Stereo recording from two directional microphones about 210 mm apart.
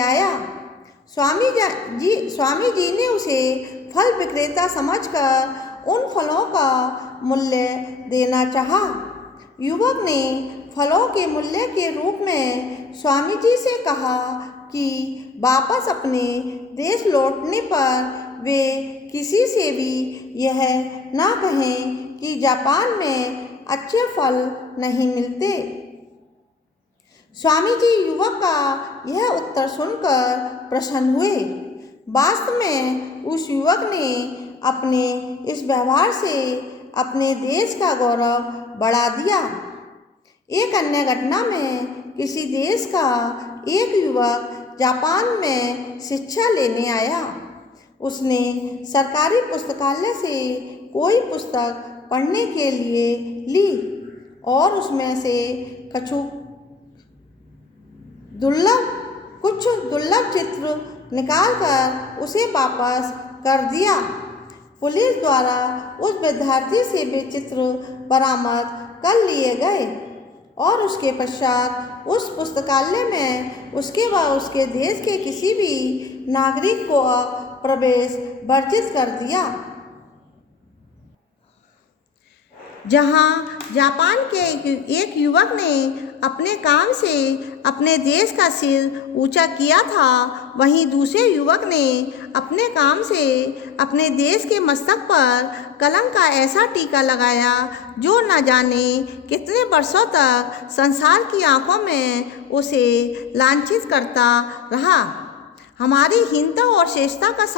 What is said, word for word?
आया। स्वामी जी स्वामी जी ने उसे फल विक्रेता समझकर उन फलों का मूल्य देना चाहा। युवक ने फलों के मूल्य के रूप में स्वामी जी से कहा कि वापस अपने देश लौटने पर वे किसी से भी यह ना कहें कि जापान में अच्छे फल नहीं मिलते। स्वामी जी युवक का यह उत्तर सुनकर प्रसन्न हुए। वास्तव में उस युवक ने अपने इस व्यवहार से अपने देश का गौरव बढ़ा दिया। एक अन्य घटना में किसी देश का एक युवक जापान में शिक्षा लेने आया। उसने सरकारी पुस्तकालय से कोई पुस्तक पढ़ने के लिए ली और उसमें से कुछ दुर्लभ कुछ दुर्लभ चित्र निकालकर उसे वापस कर दिया। पुलिस द्वारा उस विद्यार्थी से वे चित्र बरामद कर लिए गए और उसके पश्चात उस पुस्तकालय में उसके व उसके देश के किसी भी नागरिक को प्रवेश वर्जित कर दिया। जहां जापान के एक युवक ने अपने काम से अपने देश का सिर ऊंचा किया था, वहीं दूसरे युवक ने अपने काम से अपने देश के मस्तक पर कलंक का ऐसा टीका लगाया जो न जाने कितने वर्षों तक संसार की आंखों में उसे लांछित करता रहा। हमारी हीनता और शेषता का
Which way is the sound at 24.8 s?
15° left (ahead or behind).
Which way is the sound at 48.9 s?
20° left (ahead or behind).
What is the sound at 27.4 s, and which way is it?
A woman's voice, 15° left (ahead or behind).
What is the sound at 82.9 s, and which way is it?
A woman's voice, 55° left (ahead or behind).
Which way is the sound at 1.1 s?
15° left (ahead or behind).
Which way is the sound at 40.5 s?
15° left (ahead or behind).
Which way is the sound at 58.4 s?
20° left (ahead or behind).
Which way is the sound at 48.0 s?
20° left (ahead or behind).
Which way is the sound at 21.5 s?
15° left (ahead or behind).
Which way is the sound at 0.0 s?
15° left (ahead or behind).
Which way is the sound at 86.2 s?
55° left (ahead or behind).